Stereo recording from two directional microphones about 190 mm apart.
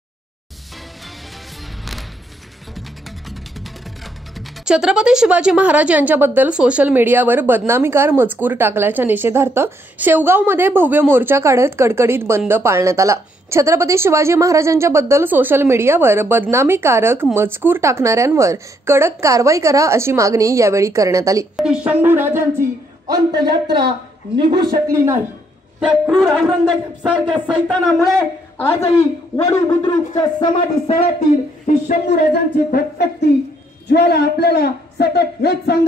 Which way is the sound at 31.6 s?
40° left (ahead or behind).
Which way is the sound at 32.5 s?
55° left (ahead or behind).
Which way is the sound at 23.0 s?
20° right (ahead or behind).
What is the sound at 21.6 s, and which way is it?
A woman's voice, 5° right (ahead or behind).